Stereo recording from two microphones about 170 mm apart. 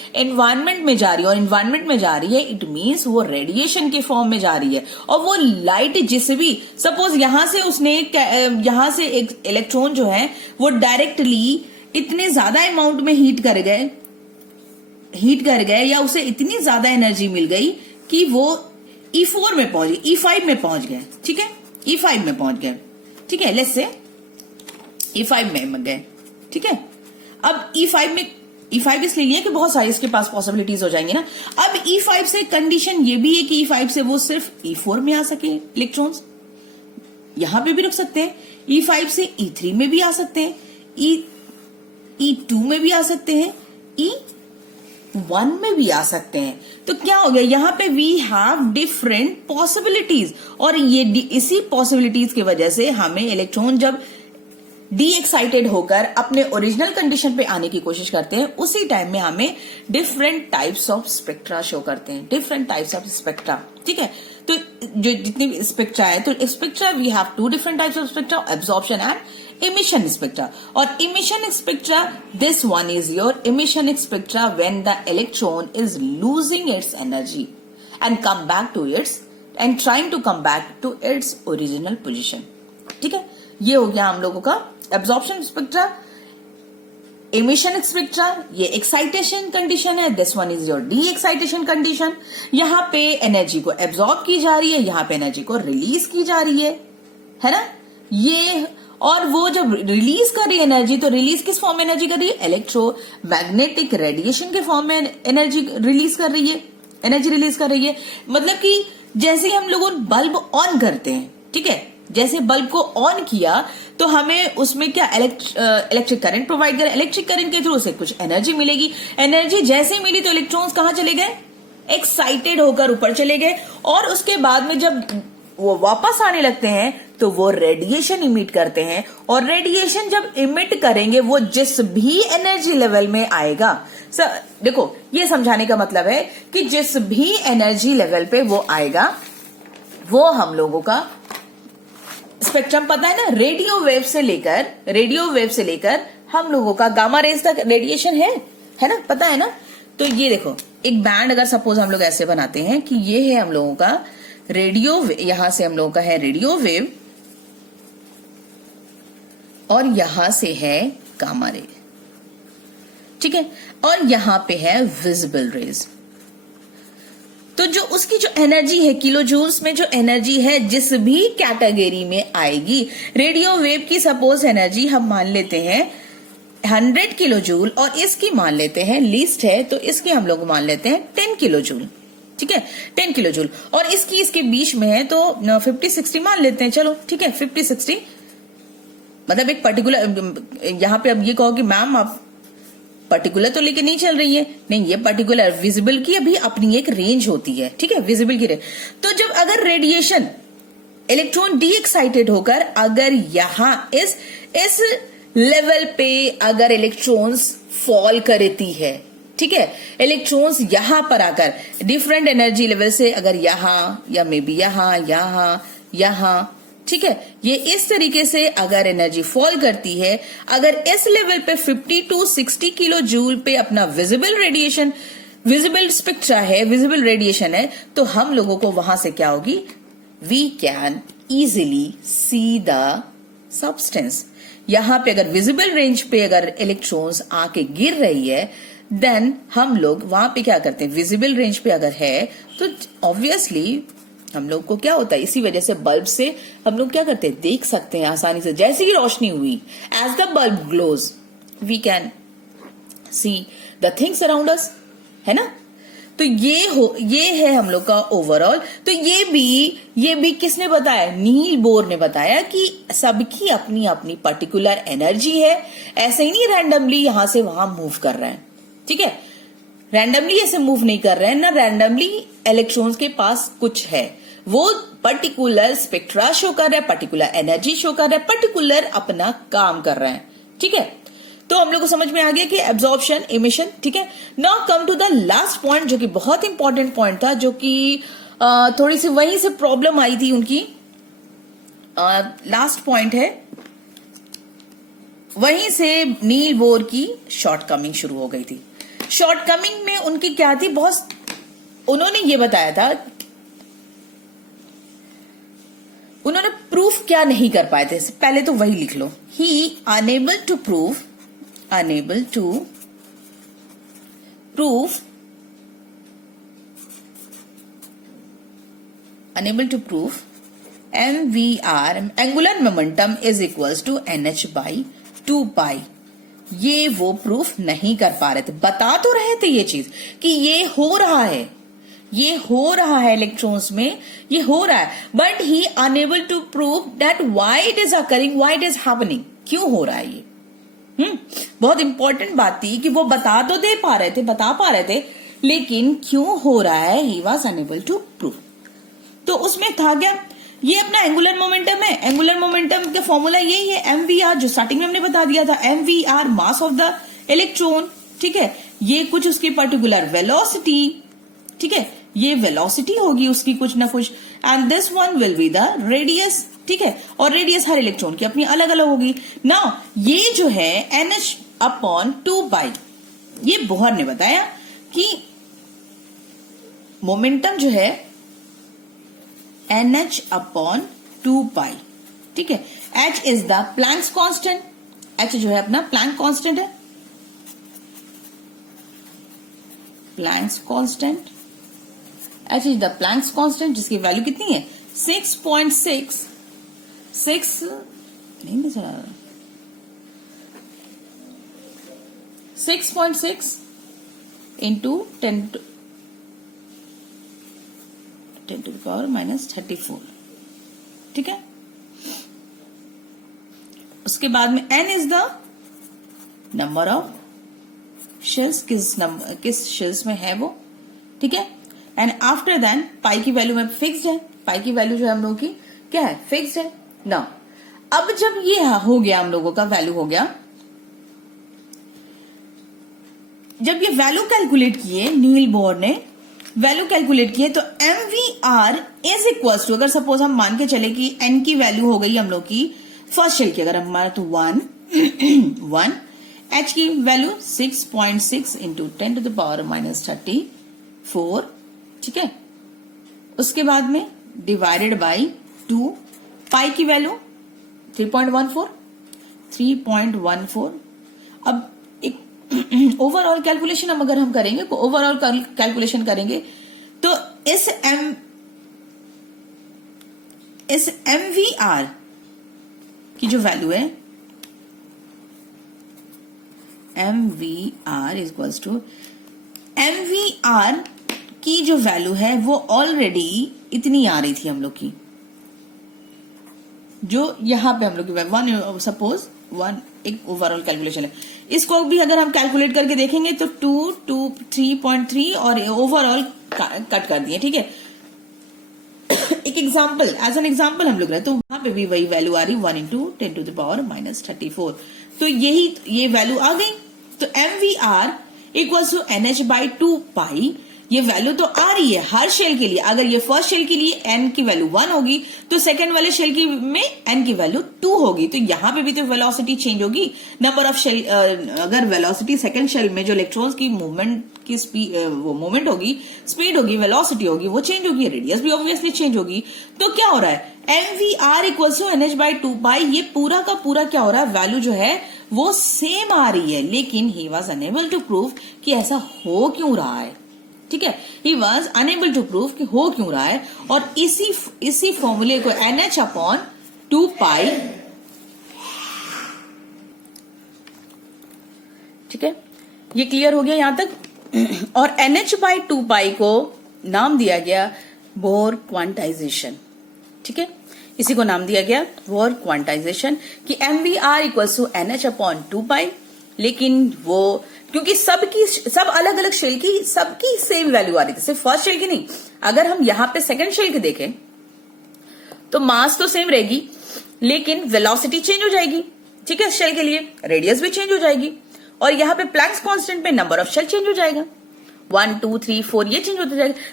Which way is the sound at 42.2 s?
50° right (ahead or behind).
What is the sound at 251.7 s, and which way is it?
Speech, 55° right (ahead or behind).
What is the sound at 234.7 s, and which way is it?
Speech, 60° right (ahead or behind).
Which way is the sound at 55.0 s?
35° right (ahead or behind).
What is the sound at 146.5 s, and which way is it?
A woman's voice, 15° left (ahead or behind).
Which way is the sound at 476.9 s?
45° right (ahead or behind).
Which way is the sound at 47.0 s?
45° right (ahead or behind).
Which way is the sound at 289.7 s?
50° right (ahead or behind).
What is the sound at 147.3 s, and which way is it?
A woman's voice, 20° right (ahead or behind).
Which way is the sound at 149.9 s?
50° right (ahead or behind).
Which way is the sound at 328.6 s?
50° right (ahead or behind).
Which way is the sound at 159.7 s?
60° right (ahead or behind).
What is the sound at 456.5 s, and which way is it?
Speech, 40° right (ahead or behind).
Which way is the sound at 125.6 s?
15° right (ahead or behind).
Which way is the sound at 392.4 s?
30° right (ahead or behind).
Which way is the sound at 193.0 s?
60° right (ahead or behind).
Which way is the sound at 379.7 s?
40° right (ahead or behind).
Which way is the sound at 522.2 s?
45° right (ahead or behind).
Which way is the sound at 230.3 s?
55° right (ahead or behind).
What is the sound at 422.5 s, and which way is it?
A woman's voice, 40° right (ahead or behind).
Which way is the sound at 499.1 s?
30° right (ahead or behind).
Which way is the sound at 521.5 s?
55° right (ahead or behind).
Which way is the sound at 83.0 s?
30° right (ahead or behind).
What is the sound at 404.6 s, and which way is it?
A woman's voice, 30° right (ahead or behind).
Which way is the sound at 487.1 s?
40° right (ahead or behind).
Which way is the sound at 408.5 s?
40° right (ahead or behind).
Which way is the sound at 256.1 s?
60° right (ahead or behind).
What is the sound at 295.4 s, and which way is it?
A woman's voice, 55° right (ahead or behind).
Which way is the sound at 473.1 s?
45° right (ahead or behind).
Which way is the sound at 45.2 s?
25° right (ahead or behind).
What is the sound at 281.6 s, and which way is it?
A woman's voice, 50° right (ahead or behind).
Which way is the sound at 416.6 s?
40° right (ahead or behind).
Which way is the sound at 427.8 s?
20° right (ahead or behind).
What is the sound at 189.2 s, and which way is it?
A woman's voice, 60° right (ahead or behind).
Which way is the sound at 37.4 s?
40° right (ahead or behind).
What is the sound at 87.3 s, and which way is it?
A woman's voice, 25° right (ahead or behind).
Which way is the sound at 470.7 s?
50° right (ahead or behind).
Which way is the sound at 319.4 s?
50° right (ahead or behind).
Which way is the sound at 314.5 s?
40° right (ahead or behind).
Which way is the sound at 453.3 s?
35° right (ahead or behind).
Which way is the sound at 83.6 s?
25° right (ahead or behind).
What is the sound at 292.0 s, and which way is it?
A woman's voice, 50° right (ahead or behind).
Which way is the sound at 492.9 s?
40° right (ahead or behind).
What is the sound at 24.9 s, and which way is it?
A woman's voice, 50° right (ahead or behind).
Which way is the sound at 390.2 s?
35° right (ahead or behind).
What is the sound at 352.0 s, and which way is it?
A woman's voice, 40° right (ahead or behind).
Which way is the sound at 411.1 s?
40° right (ahead or behind).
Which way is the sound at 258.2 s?
55° right (ahead or behind).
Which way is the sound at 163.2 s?
70° right (ahead or behind).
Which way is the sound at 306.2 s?
55° right (ahead or behind).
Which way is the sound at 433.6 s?
45° right (ahead or behind).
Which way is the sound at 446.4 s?
40° right (ahead or behind).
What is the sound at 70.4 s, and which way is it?
A woman's voice, 30° right (ahead or behind).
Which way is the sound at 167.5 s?
70° right (ahead or behind).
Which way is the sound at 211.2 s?
55° right (ahead or behind).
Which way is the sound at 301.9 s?
40° right (ahead or behind).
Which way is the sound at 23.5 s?
45° right (ahead or behind).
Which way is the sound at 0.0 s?
30° right (ahead or behind).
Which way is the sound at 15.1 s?
50° right (ahead or behind).